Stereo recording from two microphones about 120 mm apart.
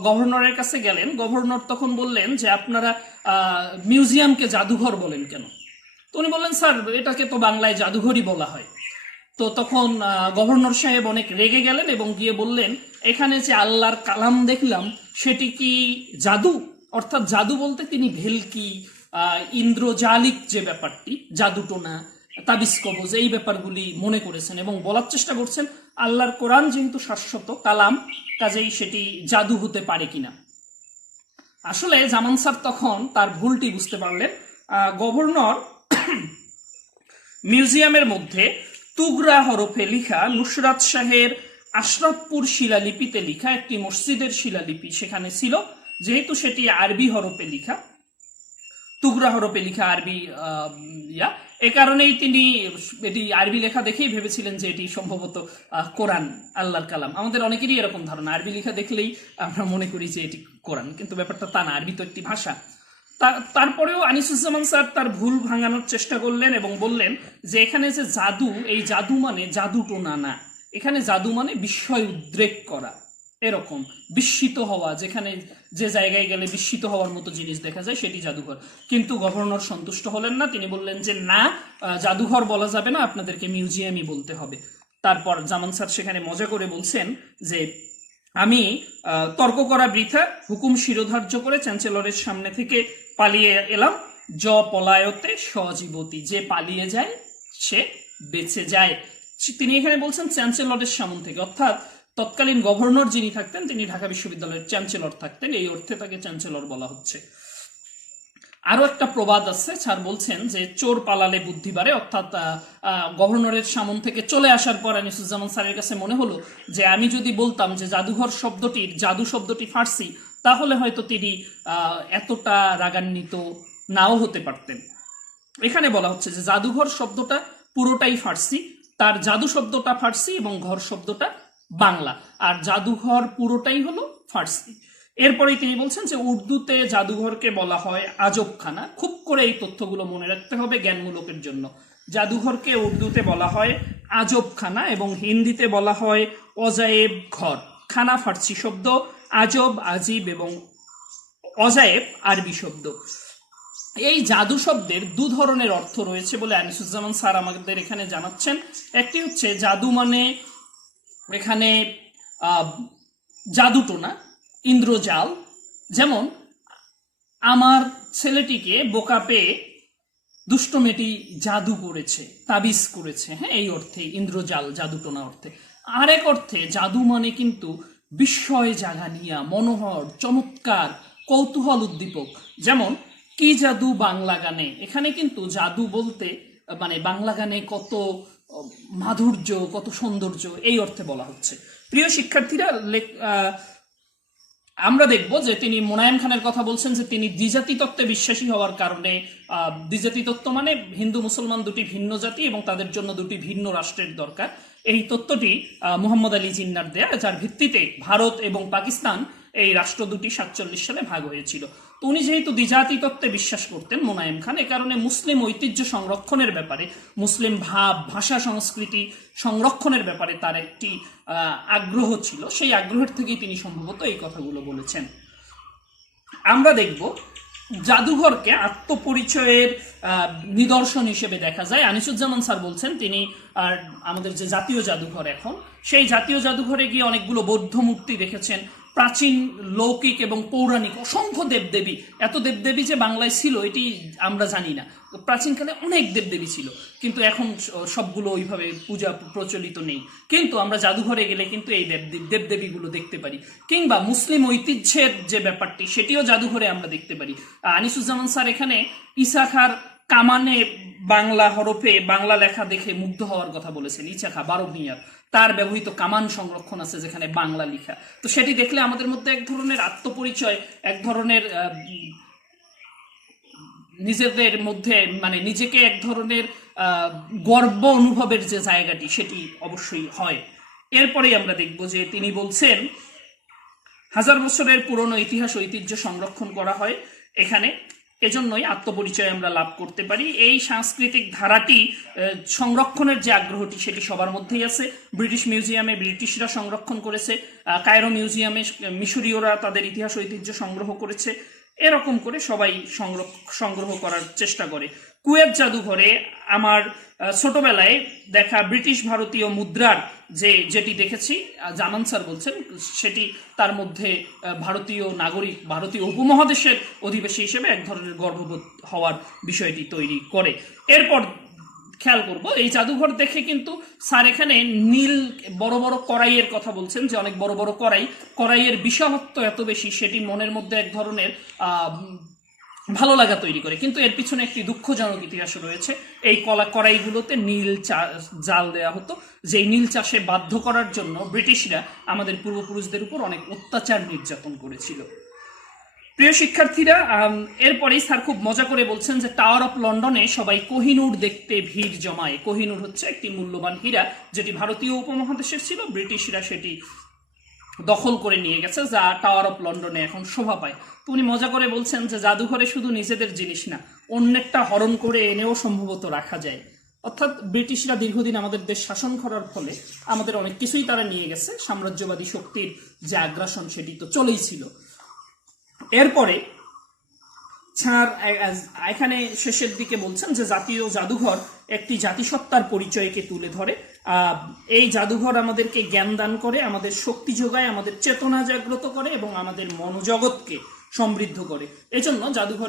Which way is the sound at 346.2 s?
30° right (ahead or behind).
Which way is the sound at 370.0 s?
35° right (ahead or behind).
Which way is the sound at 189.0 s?
45° right (ahead or behind).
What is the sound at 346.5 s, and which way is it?
A woman's voice, 30° right (ahead or behind).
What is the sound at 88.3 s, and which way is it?
Speech, 30° right (ahead or behind).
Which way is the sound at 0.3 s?
30° right (ahead or behind).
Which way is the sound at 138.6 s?
40° right (ahead or behind).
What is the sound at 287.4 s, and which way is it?
A man's voice, 35° right (ahead or behind).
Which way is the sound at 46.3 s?
40° right (ahead or behind).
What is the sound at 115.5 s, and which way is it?
Speech, 40° right (ahead or behind).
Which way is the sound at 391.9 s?
40° right (ahead or behind).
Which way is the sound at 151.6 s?
30° right (ahead or behind).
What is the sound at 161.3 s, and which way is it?
Speech, 35° right (ahead or behind).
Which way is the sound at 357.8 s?
35° right (ahead or behind).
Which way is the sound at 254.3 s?
30° right (ahead or behind).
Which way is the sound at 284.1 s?
30° right (ahead or behind).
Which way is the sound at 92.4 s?
30° right (ahead or behind).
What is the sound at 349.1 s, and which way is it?
Speech, 40° right (ahead or behind).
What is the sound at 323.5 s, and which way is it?
Speech, 40° right (ahead or behind).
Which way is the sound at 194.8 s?
30° right (ahead or behind).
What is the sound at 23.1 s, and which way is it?
A man's voice, 35° right (ahead or behind).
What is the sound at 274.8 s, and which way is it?
A woman's voice, 40° right (ahead or behind).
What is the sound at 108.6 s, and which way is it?
Speech, 35° right (ahead or behind).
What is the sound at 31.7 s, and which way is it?
A man's voice, 40° right (ahead or behind).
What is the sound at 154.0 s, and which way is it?
Speech, 35° right (ahead or behind).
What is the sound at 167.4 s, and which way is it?
A woman's voice, 35° right (ahead or behind).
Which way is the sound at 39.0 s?
35° right (ahead or behind).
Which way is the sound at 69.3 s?
40° right (ahead or behind).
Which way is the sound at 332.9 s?
40° right (ahead or behind).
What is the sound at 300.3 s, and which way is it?
Speech, 35° right (ahead or behind).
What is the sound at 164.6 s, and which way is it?
A woman's voice, 35° right (ahead or behind).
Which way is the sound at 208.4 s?
40° right (ahead or behind).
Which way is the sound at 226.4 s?
25° right (ahead or behind).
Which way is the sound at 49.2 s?
35° right (ahead or behind).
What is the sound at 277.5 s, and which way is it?
A man's voice, 40° right (ahead or behind).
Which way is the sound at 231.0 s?
40° right (ahead or behind).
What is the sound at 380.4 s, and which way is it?
A woman's voice, 25° right (ahead or behind).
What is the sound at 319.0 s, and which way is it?
Speech, 35° right (ahead or behind).